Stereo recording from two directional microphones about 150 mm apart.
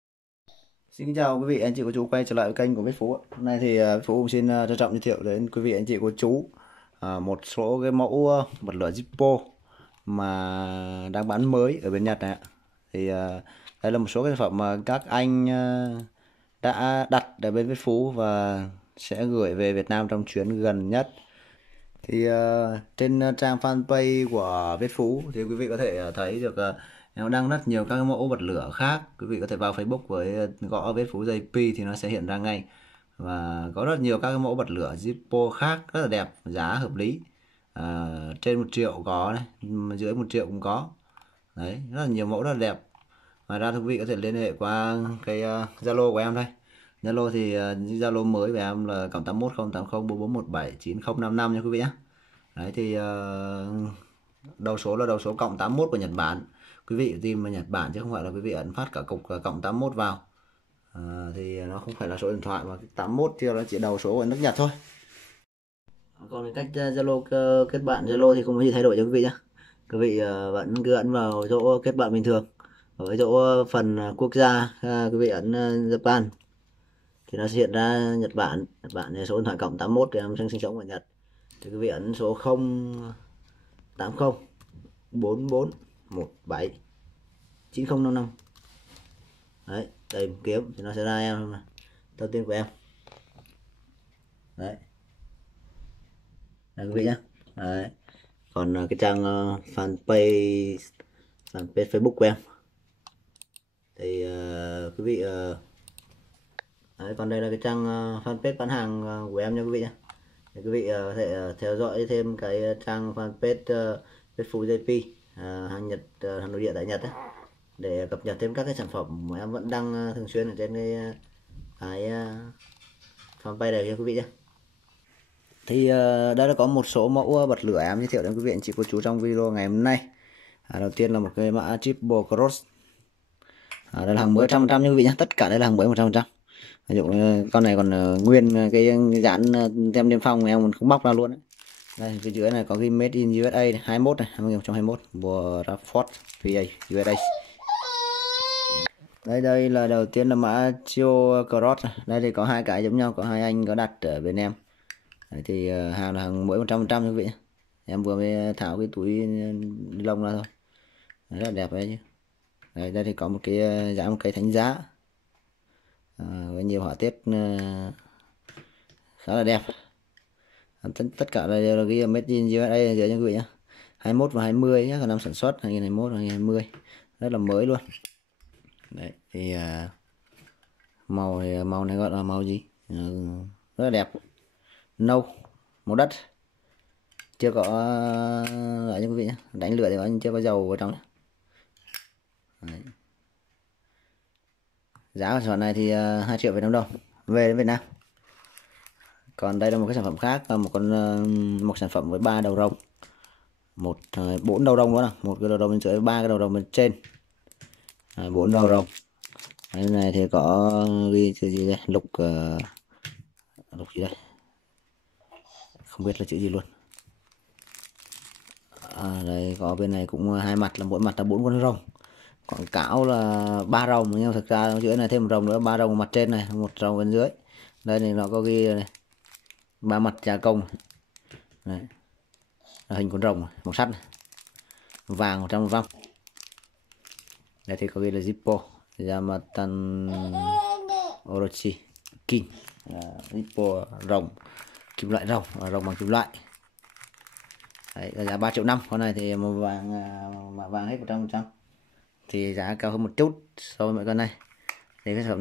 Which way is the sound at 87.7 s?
5° left (ahead or behind).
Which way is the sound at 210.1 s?
40° left (ahead or behind).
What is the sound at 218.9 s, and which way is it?
Speech, 35° left (ahead or behind).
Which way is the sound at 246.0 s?
35° left (ahead or behind).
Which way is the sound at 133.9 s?
35° left (ahead or behind).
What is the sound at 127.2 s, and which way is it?
Speech, 30° left (ahead or behind).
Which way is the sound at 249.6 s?
55° left (ahead or behind).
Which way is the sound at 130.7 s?
35° left (ahead or behind).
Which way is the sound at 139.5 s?
35° left (ahead or behind).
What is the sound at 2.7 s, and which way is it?
Speech, 40° left (ahead or behind).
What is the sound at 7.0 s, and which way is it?
Speech, 5° left (ahead or behind).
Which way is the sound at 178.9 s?
35° left (ahead or behind).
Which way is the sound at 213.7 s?
40° left (ahead or behind).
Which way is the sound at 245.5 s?
20° left (ahead or behind).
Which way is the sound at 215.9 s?
40° left (ahead or behind).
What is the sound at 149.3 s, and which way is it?
Speech, 25° left (ahead or behind).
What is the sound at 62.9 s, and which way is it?
Speech, 15° left (ahead or behind).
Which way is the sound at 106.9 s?
5° left (ahead or behind).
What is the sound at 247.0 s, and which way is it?
Speech, 15° left (ahead or behind).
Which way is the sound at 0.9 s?
10° left (ahead or behind).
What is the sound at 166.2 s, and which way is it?
Speech, 40° left (ahead or behind).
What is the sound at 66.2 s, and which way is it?
Speech, 5° left (ahead or behind).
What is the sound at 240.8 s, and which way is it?
Babbling, 35° left (ahead or behind).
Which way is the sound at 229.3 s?
25° left (ahead or behind).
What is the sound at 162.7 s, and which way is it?
Speech, 35° left (ahead or behind).